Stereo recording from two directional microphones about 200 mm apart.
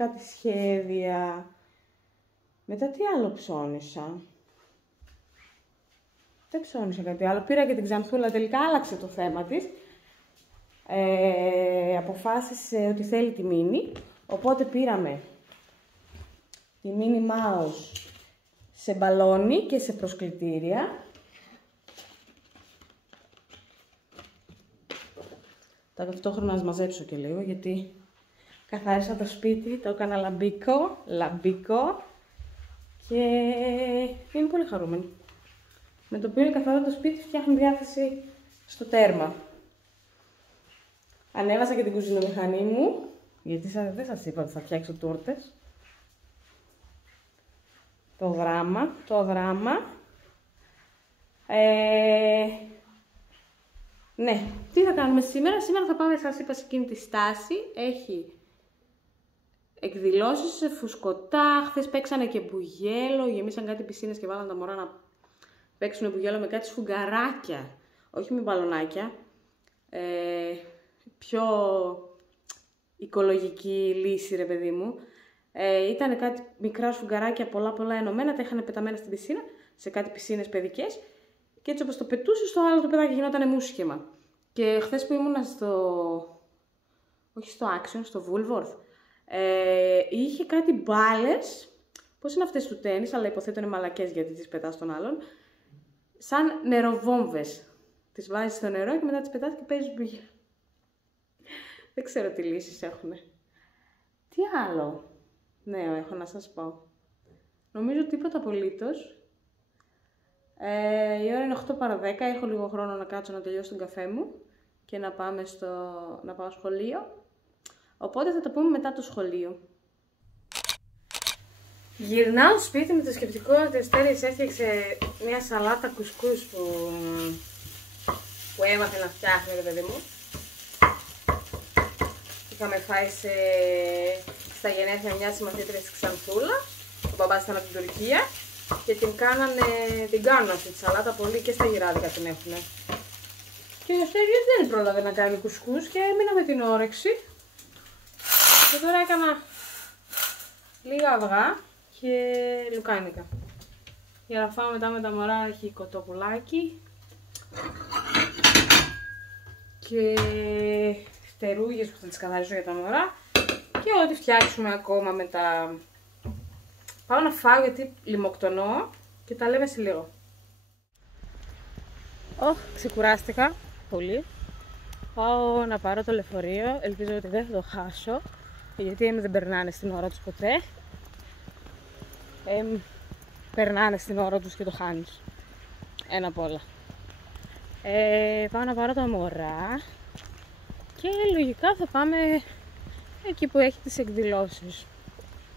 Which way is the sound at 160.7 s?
30° left (ahead or behind).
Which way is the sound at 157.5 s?
60° left (ahead or behind).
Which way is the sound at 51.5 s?
10° left (ahead or behind).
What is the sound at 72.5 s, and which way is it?
Tick-tock, 5° left (ahead or behind).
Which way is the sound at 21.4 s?
40° left (ahead or behind).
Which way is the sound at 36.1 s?
10° left (ahead or behind).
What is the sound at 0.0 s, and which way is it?
Speech, 15° left (ahead or behind).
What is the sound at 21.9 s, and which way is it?
Patter, 20° left (ahead or behind).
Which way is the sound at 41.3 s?
15° left (ahead or behind).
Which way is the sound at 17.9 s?
35° left (ahead or behind).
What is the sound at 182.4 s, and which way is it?
Speech, 20° left (ahead or behind).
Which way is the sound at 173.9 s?
25° left (ahead or behind).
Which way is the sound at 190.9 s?
25° left (ahead or behind).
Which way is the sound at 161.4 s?
20° left (ahead or behind).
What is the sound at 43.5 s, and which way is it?
Speech, 10° left (ahead or behind).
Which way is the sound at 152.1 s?
30° left (ahead or behind).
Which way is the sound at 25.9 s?
25° left (ahead or behind).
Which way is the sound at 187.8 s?
20° left (ahead or behind).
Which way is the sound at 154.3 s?
25° left (ahead or behind).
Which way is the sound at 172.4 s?
15° left (ahead or behind).